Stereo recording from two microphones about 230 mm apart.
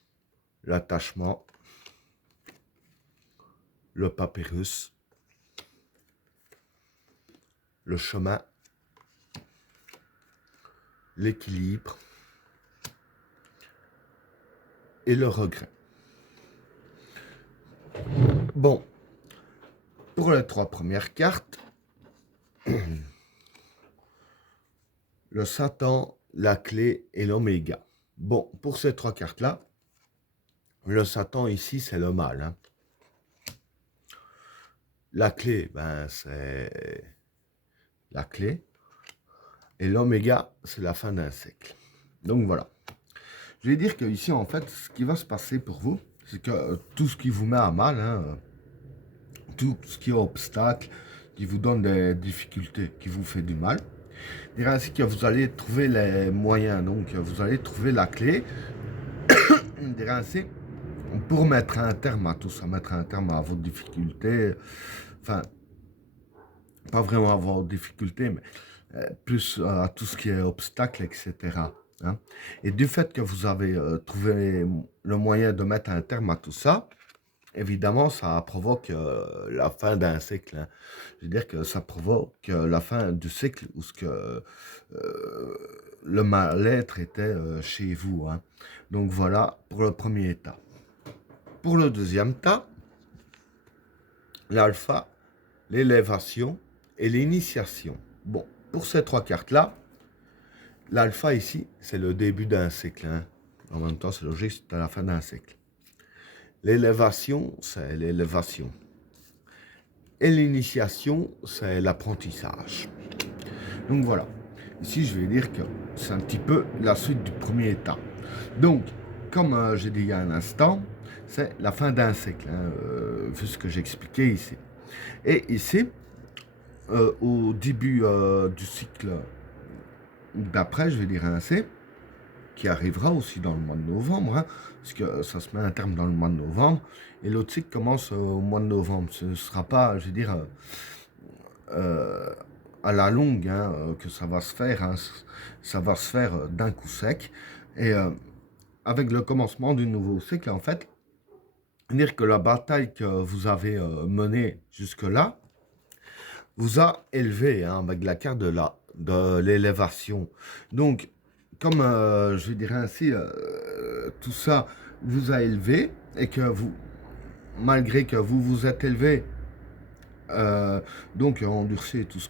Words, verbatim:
l'attachement, le papyrus, le chemin, l'équilibre et le regret. Bon, pour les trois premières cartes, le Satan, la clé et l'oméga. Bon, pour ces trois cartes-là, le Satan ici, c'est le mal. Hein. La clé, ben, c'est la clé. Et l'oméga, c'est la fin d'un cycle. Donc voilà. Je vais dire que ici, en fait, ce qui va se passer pour vous, c'est que euh, tout ce qui vous met à mal, hein, tout ce qui est obstacle, qui vous donne des difficultés, qui vous fait du mal, il ainsi que vous allez trouver les moyens, donc vous allez trouver la clé, ainsi, pour mettre un terme à tout ça, mettre un terme à vos difficultés, enfin, pas vraiment à vos difficultés, mais euh, plus à tout ce qui est obstacle, et cetera. Hein. Et du fait que vous avez euh, trouvé le moyen de mettre un terme à tout ça, évidemment, ça provoque euh, la fin d'un cycle. Hein. Je veux dire que ça provoque euh, la fin du cycle où ce que euh, le mal-être était euh, chez vous. Hein. Donc voilà pour le premier tas. Pour le deuxième tas, l'alpha, l'élévation et l'initiation. Bon, pour ces trois cartes-là, l'alpha ici, c'est le début d'un cycle. Hein. En même temps, c'est logique, c'est à la fin d'un cycle. L'élévation, c'est l'élévation. Et l'initiation, c'est l'apprentissage. Donc voilà. Ici, je vais dire que c'est un petit peu la suite du premier état. Donc, comme euh, j'ai dit il y a un instant, c'est la fin d'un cycle, hein, euh, vu ce que j'ai expliqué ici. Et ici, euh, au début euh, du cycle d'après, je vais dire ainsi, qui arrivera aussi dans le mois de novembre, hein, parce que ça se met un terme dans le mois de novembre, et l'autre cycle commence euh, au mois de novembre. Ce ne sera pas, je veux dire, euh, euh, à la longue hein, euh, que ça va se faire, hein, ça va se faire euh, d'un coup sec, et euh, avec le commencement du nouveau cycle, en fait, dire que la bataille que vous avez euh, menée jusque-là vous a élevé hein, avec la carte de la de l'élévation. Donc, comme euh, je dirais ainsi, euh, tout ça vous a élevé et que vous, malgré que vous vous êtes élevé, euh, donc endurci tout ce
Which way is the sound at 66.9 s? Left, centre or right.
Left.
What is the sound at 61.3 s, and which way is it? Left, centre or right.
Speech, left.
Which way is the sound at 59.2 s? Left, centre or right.
Left.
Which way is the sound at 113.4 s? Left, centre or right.
Left.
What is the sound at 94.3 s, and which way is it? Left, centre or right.
Speech, left.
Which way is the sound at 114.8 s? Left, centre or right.
Left.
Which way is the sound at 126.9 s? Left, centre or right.
Left.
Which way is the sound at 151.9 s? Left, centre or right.
Left.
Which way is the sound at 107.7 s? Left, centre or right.
Left.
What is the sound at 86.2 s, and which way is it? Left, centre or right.
Speech, left.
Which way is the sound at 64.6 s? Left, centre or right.
Left.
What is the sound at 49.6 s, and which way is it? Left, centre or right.
Speech, left.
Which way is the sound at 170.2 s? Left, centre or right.
Left.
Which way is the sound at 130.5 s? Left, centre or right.
Left.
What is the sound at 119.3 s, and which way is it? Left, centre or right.
Speech, left.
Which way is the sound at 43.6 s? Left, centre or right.
Left.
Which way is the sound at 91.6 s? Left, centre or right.
Left.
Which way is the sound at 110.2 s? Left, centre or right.
Left.